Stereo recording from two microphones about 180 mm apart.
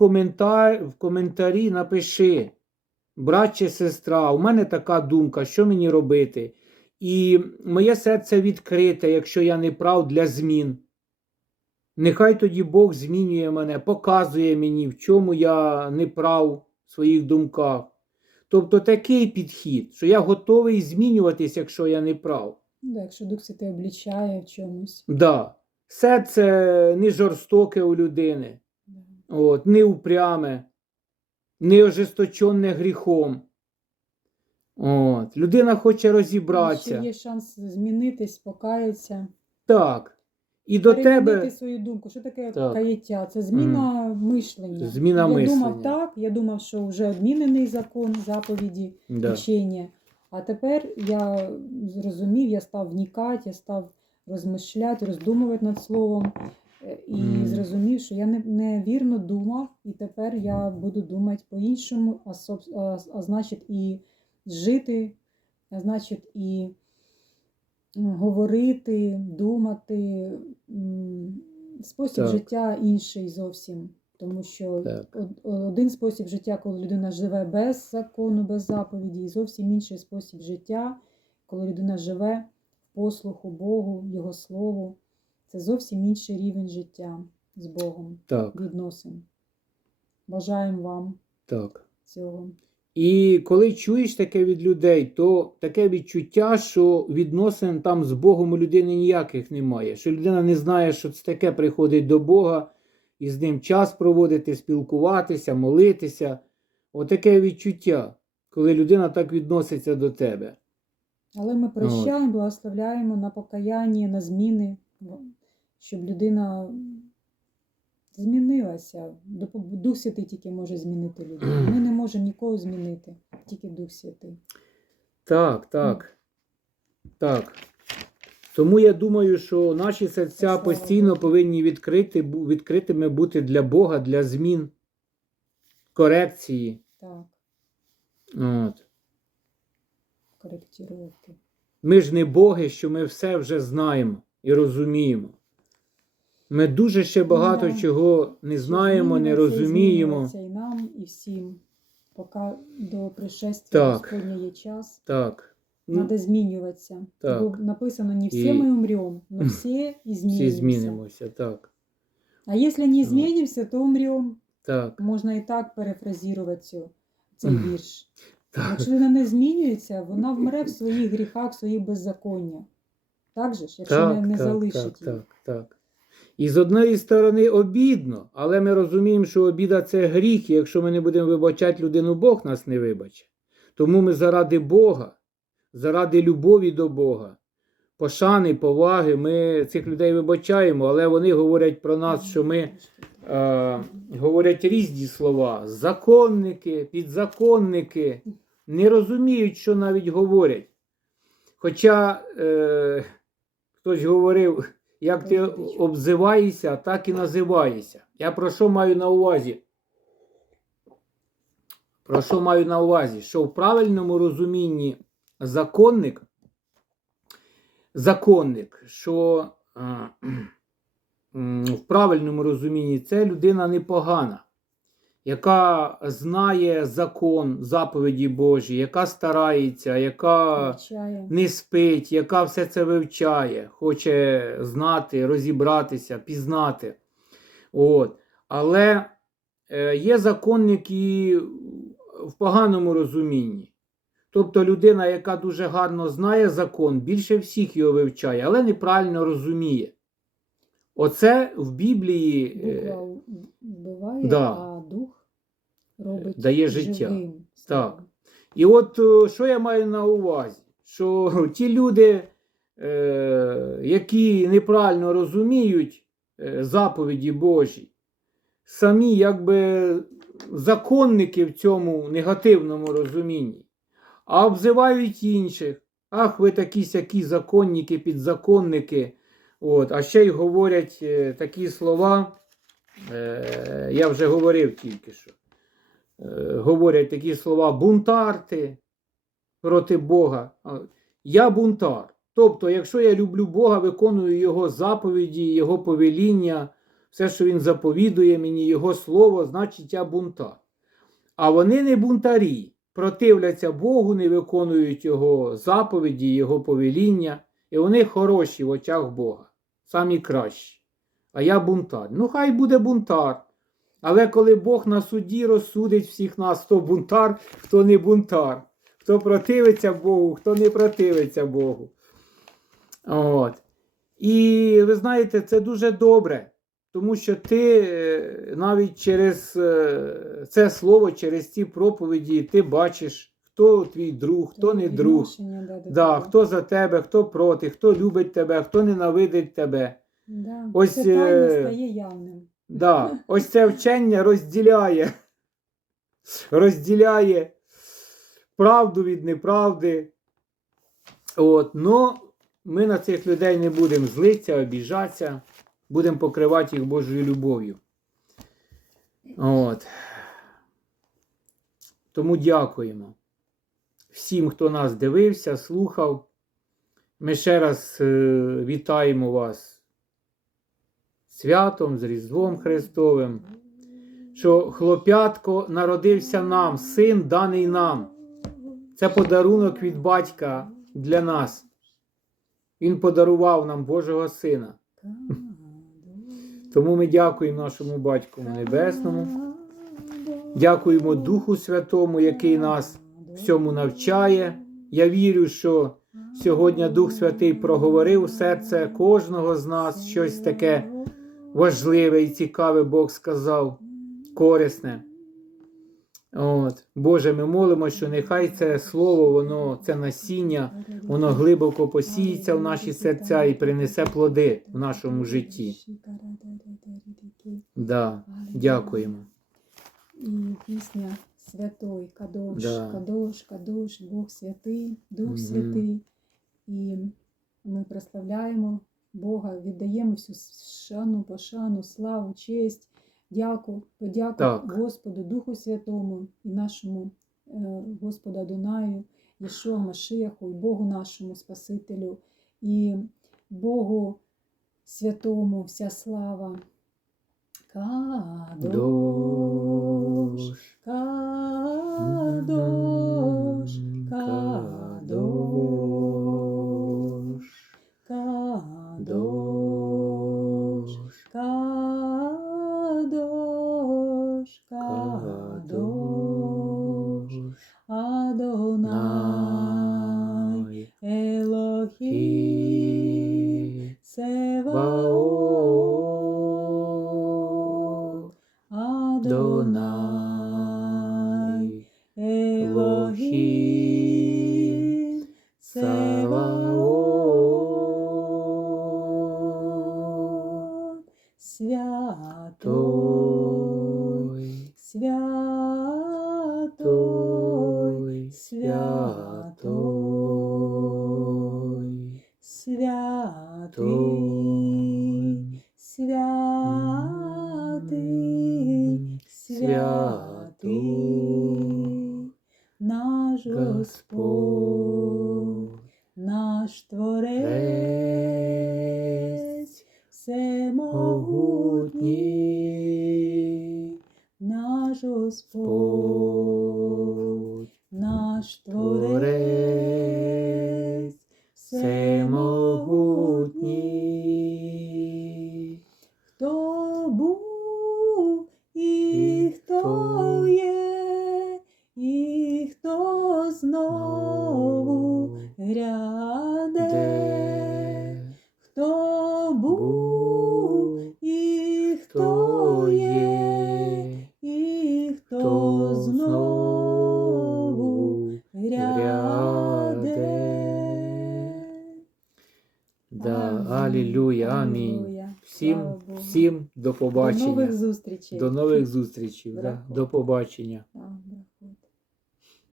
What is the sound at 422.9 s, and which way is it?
Speech, 25° left (ahead or behind).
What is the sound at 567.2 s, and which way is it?
Speech, 5° right (ahead or behind).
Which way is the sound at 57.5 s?
30° left (ahead or behind).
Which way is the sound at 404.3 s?
5° right (ahead or behind).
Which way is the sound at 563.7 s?
5° right (ahead or behind).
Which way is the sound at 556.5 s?
15° left (ahead or behind).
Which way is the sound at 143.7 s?
10° right (ahead or behind).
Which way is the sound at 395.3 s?
5° right (ahead or behind).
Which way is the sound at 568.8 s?
5° left (ahead or behind).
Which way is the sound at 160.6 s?
10° right (ahead or behind).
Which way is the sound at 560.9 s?
20° left (ahead or behind).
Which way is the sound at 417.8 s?
5° right (ahead or behind).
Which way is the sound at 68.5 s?
20° left (ahead or behind).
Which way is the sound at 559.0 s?
10° right (ahead or behind).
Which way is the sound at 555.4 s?
Centre (ahead or behind).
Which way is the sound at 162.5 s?
20° left (ahead or behind).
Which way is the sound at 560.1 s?
15° right (ahead or behind).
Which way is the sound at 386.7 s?
10° right (ahead or behind).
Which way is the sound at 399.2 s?
15° right (ahead or behind).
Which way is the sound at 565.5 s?
10° right (ahead or behind).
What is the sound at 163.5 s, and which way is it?
Speech, 30° left (ahead or behind).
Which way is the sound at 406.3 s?
15° right (ahead or behind).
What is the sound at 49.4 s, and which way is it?
Speech, 25° left (ahead or behind).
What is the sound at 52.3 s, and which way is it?
Speech, 25° left (ahead or behind).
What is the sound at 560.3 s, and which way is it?
Humming, 25° left (ahead or behind).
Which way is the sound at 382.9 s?
5° right (ahead or behind).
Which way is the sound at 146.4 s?
15° right (ahead or behind).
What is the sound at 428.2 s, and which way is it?
Speech, 25° left (ahead or behind).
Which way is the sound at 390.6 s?
15° right (ahead or behind).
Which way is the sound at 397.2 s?
10° right (ahead or behind).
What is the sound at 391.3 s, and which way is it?
Speech, 5° right (ahead or behind).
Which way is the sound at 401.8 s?
5° right (ahead or behind).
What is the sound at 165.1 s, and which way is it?
Speech, 20° left (ahead or behind).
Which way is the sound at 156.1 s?
55° left (ahead or behind).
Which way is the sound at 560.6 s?
Centre (ahead or behind).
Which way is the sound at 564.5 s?
15° right (ahead or behind).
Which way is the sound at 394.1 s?
5° right (ahead or behind).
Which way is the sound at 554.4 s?
25° left (ahead or behind).